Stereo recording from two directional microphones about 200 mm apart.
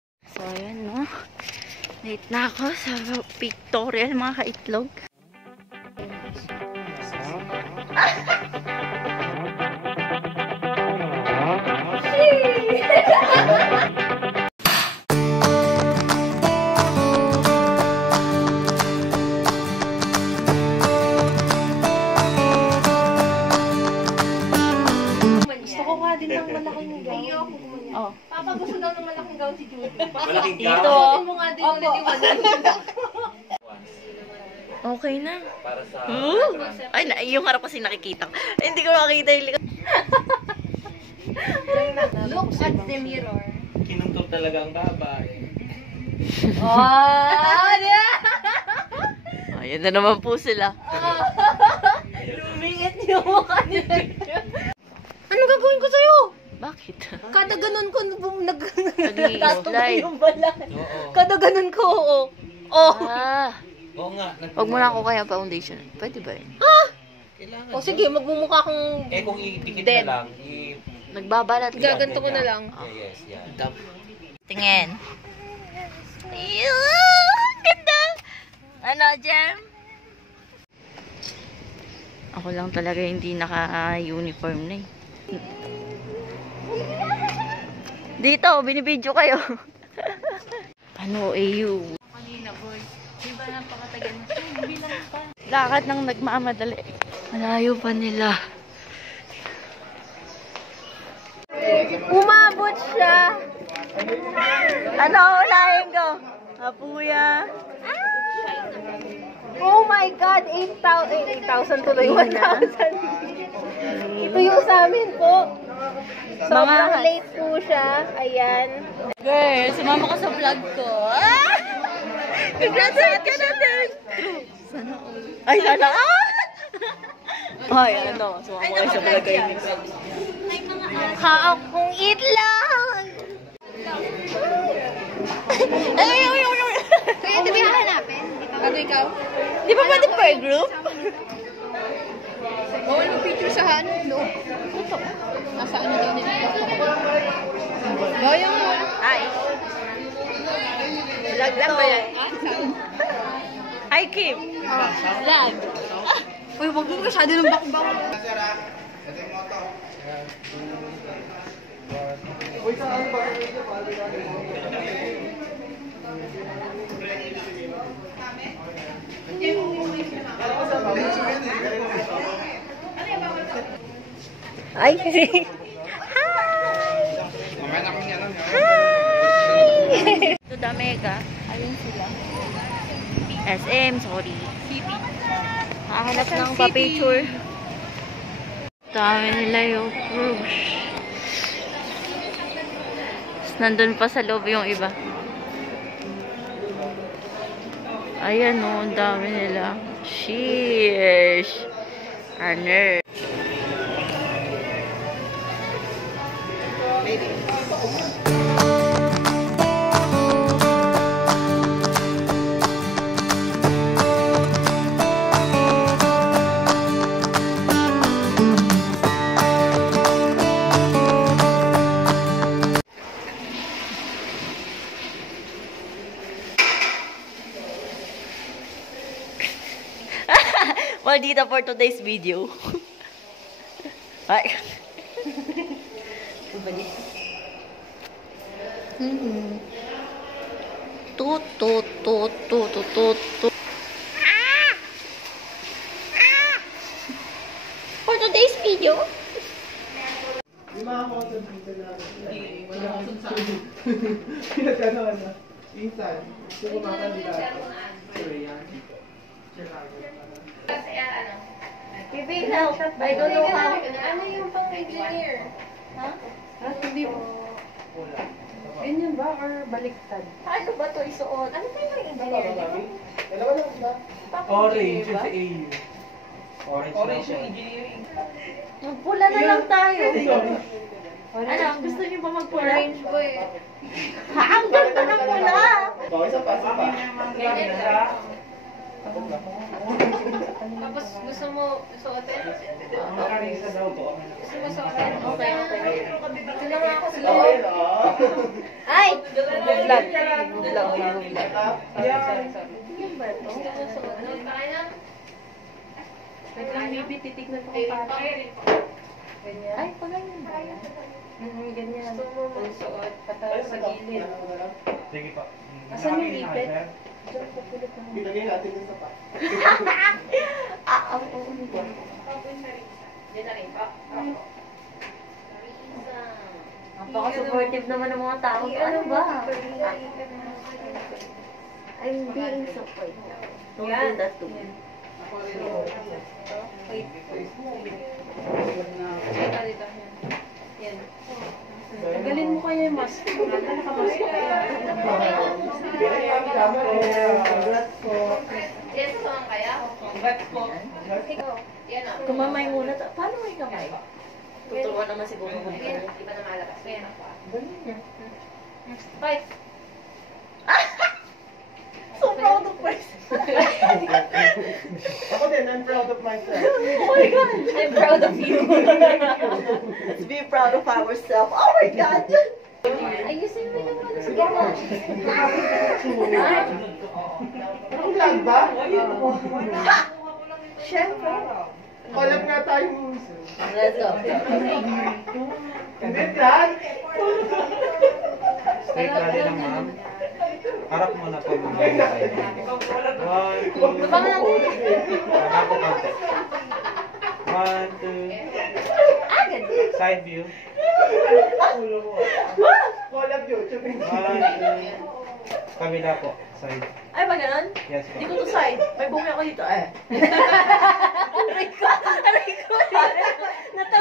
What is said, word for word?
So ayan no, late na ako sa pictorial mga kaitlog. Gusto ko nga din ng malaking gown. Oh. Papa, gusto daw ng malaking gown si Judy. Malaking gown? Dito. Mo nga din ulit yung okay na. Para sa... Huh? Ay, na, yung harap kasi nakikita ko. Hindi ko makikita yung likod. Look at the mirror. Kinuntok talaga ang babae. Oh! Ayan na naman po sila. Lumingit yung mukha nila. Ano gagawin ko sa'yo? Bakit? Kada ganun ko, nag-tattoo yung balat. Kada ganun ko, oo. Oh. Ah. Oo nga. Huwag mo na ako kaya foundation. Pwede ba yun? Ah! Kailangan. O sige, magmumukha kang eh kung i-dikit na lang, i... Nagbabalat. Gaganto ko na lang. Oh. Yes, yan. Tingin. Ganda! Ano, Jem? Ako lang talaga hindi naka-uniform na eh. Dito, binibidyo kayo. Ano, A U? Kanina, boy. Di ba napakatagal mo? Hindi lang pa. Lakad nang nagmamadali. Malayo pa nila. Umabot siya. Ano, unahin ko? Apuya. Oh my God, eight thousand tuloy, one thousand. Ito yung sa amin po. Sobrang late po siya. Ayan. Girl, sumama ka sa vlog ko. Ah! Congratulate ka natin. Sana all. Ay, sana all. Ay, ano, sumama kayo sa vlog kayo. Mukha akong itlog. Ay, ay, ay, ay. Kaya ito ba yung hahanapin? Ano ikaw? Di ba pwede per group? Bawal mo picture sa ano? Loob. Ito. Nasa ano daw nila? Bawal mo. Ay. Vlog lang ba yan? Hi, Kim. Vlog. Uy, wag mo masyado ng bakbang. Uy, saan ba? Ay, kasi... Hi! Hi! Ito da Mega. Ayun sila. S M, sorry. C P. Nakahanap ng pa-picture. Dami nila yung cruise. Nandun pa sa loob yung iba. Ayan o, ang dami nila. Sheesh! Arner. Maldita for today's video. Ay. Mm-hmm. Tut tut tut tut tut tut. Ah! Ah! For today's video. Yung mga content dito na wala akong sa pinagkagawa na. Ethan, gusto ko makakandidato. Sorry, yan. Kasi ano? Baby, help. I don't know how. Ano yung pang-engineer? Ha? Ha? Hindi mo. Ganyan ba? Or baliktad? Ano ba ito isuot? Ano ba yung engineer? Dalawa lang ba? Orange yung sa A U. Orange yung engineering. Magpula na lang tayo. Ano? Gusto niyo ba magpula? Orange po eh. Ha? Ang ganda ng pula! Bakit sa pasa pa? Ganyan ka? Tapos gusto mo suotin? Makarisa daw po. Gusto mo suotin? Okay, okay. Ito na nga ako sa loob. Ay! Vlog. Vlog. Vlog. Sorry, sorry. Yung ba ito? Gusto mo suotin? Wait lang, maybe titignan ko kung paano. Ay, paganyan ba? Ganyan. Gusto mo magsuot patay sa gilid. Sige pa. Asan yung ipit? Ilagay natin yung sapa. Ah, ang uun ko. Diyan na rin pa? Napaka-supportive naman ng mga tao. Ano ba? I'm being supportive. Don't do that to me. Wait. Ito, dito. Yan. Galin mo kaya yung mask. Nakamask ka kaya. Congrats po. Yes, ito ang kaya? Congrats po. Kumamay muna. Paano may kamay? Tuturuan naman siguro mo. Iba na malabas. Ganyan niya. Five. So proud of myself. Ako din, I'm proud of myself. Oh my God. I'm proud of you. Let's be proud of ourselves. Oh my God. Ayusin mo naman sa gama. Ang vlog ba? Siyempre. Collab nga tayong muso. Let's go. Hindi, vlog. Stay ready lang, ma'am. Harap mo na po yung mga one, two, harap po konti. One, two. Side view. Collab YouTube. One, two. Kabila po. Side. Ay, ba ganun? Yes po. Hindi ko to side. May bunga ako dito eh. Aray ko! Aray ko!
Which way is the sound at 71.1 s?
5° right (ahead or behind).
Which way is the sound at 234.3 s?
15° left (ahead or behind).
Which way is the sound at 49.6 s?
Centre (ahead or behind).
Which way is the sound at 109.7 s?
10° left (ahead or behind).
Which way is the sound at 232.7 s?
15° left (ahead or behind).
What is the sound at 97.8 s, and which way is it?
Speech, 5° left (ahead or behind).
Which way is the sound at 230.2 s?
10° left (ahead or behind).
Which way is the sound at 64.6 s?
15° right (ahead or behind).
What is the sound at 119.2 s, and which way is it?
Speech, 10° right (ahead or behind).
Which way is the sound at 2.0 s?
Centre (ahead or behind).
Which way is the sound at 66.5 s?
25° right (ahead or behind).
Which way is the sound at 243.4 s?
Centre (ahead or behind).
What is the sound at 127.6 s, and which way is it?
A woman's voice, 15° left (ahead or behind).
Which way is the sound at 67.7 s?
25° right (ahead or behind).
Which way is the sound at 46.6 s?
Centre (ahead or behind).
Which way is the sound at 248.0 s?
25° right (ahead or behind).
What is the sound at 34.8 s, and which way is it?
A woman's voice, 15° right (ahead or behind).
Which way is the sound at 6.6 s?
Centre (ahead or behind).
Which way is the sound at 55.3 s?
40° right (ahead or behind).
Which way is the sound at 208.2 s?
Centre (ahead or behind).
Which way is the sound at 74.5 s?
Centre (ahead or behind).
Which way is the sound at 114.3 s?
15° left (ahead or behind).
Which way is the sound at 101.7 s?
10° left (ahead or behind).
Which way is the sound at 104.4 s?
5° right (ahead or behind).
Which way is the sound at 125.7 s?
5° right (ahead or behind).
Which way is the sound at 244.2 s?
5° right (ahead or behind).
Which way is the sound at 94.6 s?
Centre (ahead or behind).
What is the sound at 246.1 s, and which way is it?
Cat, 15° right (ahead or behind).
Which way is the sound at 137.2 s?
45° left (ahead or behind).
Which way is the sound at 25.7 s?
20° right (ahead or behind).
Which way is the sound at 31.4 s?
25° right (ahead or behind).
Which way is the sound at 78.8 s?
20° left (ahead or behind).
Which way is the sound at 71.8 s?
45° right (ahead or behind).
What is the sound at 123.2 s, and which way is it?
Speech, 15° right (ahead or behind).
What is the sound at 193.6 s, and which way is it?
Speech, centre (ahead or behind).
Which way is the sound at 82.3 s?
10° left (ahead or behind).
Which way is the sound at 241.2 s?
Centre (ahead or behind).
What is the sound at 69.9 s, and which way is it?
A man's voice, 35° right (ahead or behind).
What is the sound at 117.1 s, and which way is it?
A woman's voice, 10° left (ahead or behind).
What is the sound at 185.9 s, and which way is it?
Speech, 15° left (ahead or behind).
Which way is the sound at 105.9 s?
20° right (ahead or behind).